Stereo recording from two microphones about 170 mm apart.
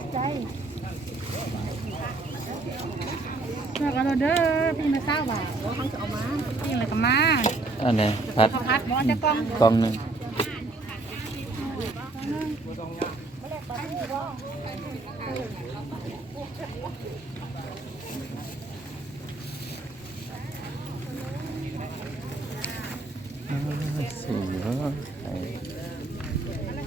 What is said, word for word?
ใจเราก็เราเด้อพี่มาเศร้าบ่าเขาจะเอามาพี่อะไรกันมาอันไหนพัดพัดมอนจะกล้องกล้องหนึ่งสี่ร้อย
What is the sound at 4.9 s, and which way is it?
Speech, 25° left (ahead or behind).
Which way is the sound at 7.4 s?
35° left (ahead or behind).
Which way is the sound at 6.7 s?
80° left.